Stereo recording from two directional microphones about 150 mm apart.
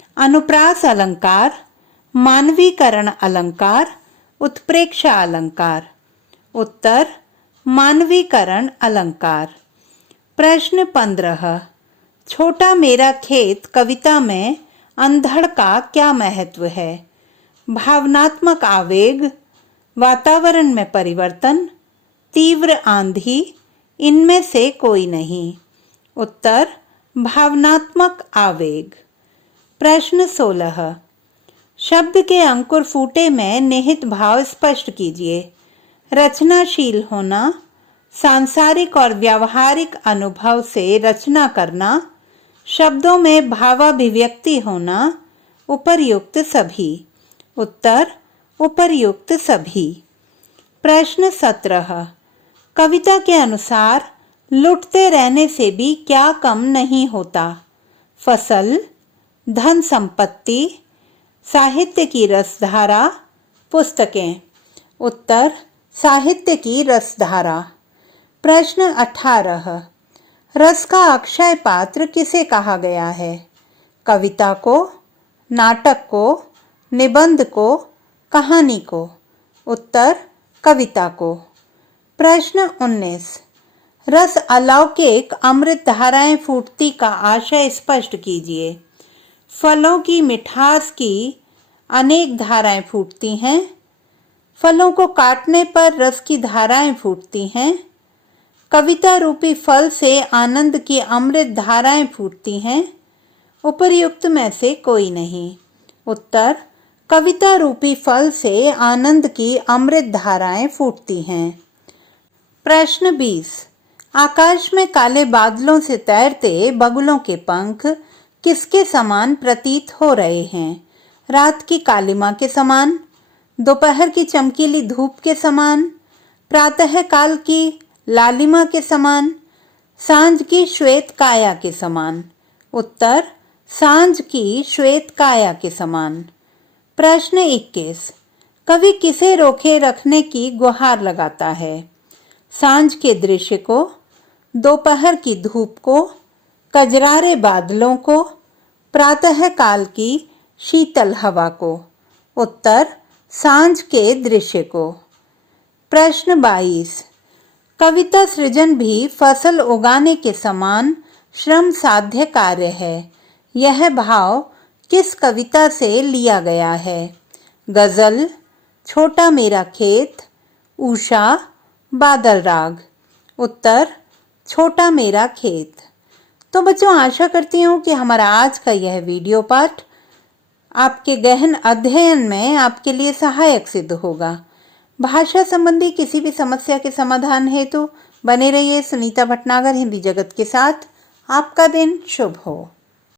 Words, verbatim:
अनुप्रास अलंकार, मानवीकरण अलंकार, उत्प्रेक्षा अलंकार। उत्तर मानवीकरण अलंकार। प्रश्न पंद्रह, छोटा मेरा खेत कविता में अंधड़ का क्या महत्व है? भावनात्मक आवेग, वातावरण में परिवर्तन, तीव्र आंधी, इनमें से कोई नहीं। उत्तर भावनात्मक आवेग। प्रश्न सोलह, शब्द के अंकुर फूटे में निहित भाव स्पष्ट कीजिए। रचनाशील होना, सांसारिक और व्यावहारिक अनुभव से रचना करना, शब्दों में भावाभिव्यक्ति होना, उपर्युक्त सभी। उत्तर उपर्युक्त सभी। प्रश्न सत्रह, कविता के अनुसार लुटते रहने से भी क्या कम नहीं होता? फसल, धन संपत्ति, साहित्य की रसधारा, पुस्तकें। उत्तर साहित्य की रसधारा। प्रश्न अठारह, रस का अक्षय पात्र किसे कहा गया है? कविता को, नाटक को, निबंध को, कहानी को। उत्तर कविता को। प्रश्न उन्नीस, रस अलौकिक अमृत धाराएं फूटती का आशय स्पष्ट कीजिए। फलों की मिठास की अनेक धाराएं फूटती हैं। फलों को काटने पर रस की धाराएं फूटती हैं। कविता रूपी फल से आनंद की अमृत धाराएं फूटती हैं। उपर्युक्त में से कोई नहीं। उत्तर कविता रूपी फल से आनंद की अमृत धाराएं फूटती हैं। प्रश्न बीस, आकाश में काले बादलों से तैरते बगुलों के पंख किसके समान प्रतीत हो रहे हैं? रात की कालिमा के समान, दोपहर की चमकीली धूप के समान, प्रातः काल की लालिमा के समान, सांझ की श्वेत काया के समान। उत्तर सांझ की श्वेत काया के समान। प्रश्न इक्कीस, कवि किसे रोके रखने की गुहार लगाता है? सांझ के दृश्य को, दोपहर की धूप को, कजरारे बादलों को, प्रातः काल की शीतल हवा को। उत्तर सांझ के दृश्य को। प्रश्न बाईस, कविता सृजन भी फसल उगाने के समान श्रम साध्य कार्य है। यह भाव किस कविता से लिया गया है? गजल, छोटा मेरा खेत, उषा, बादल राग। उत्तर छोटा मेरा खेत। तो बच्चों, आशा करती हूँ कि हमारा आज का यह वीडियो पाठ आपके गहन अध्ययन में आपके लिए सहायक सिद्ध होगा। भाषा संबंधी किसी भी समस्या के समाधान हेतु बने रहिए सुनीता भटनागर हिंदी जगत के साथ। आपका दिन शुभ हो।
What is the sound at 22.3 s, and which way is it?
Speech, 50° left (ahead or behind).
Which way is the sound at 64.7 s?
35° left (ahead or behind).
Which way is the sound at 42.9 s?
45° left (ahead or behind).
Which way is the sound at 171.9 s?
30° left (ahead or behind).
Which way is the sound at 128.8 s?
25° left (ahead or behind).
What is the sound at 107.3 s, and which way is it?
A woman's voice, 30° left (ahead or behind).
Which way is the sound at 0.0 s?
50° left (ahead or behind).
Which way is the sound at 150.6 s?
25° left (ahead or behind).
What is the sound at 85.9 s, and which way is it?
Speech, 30° left (ahead or behind).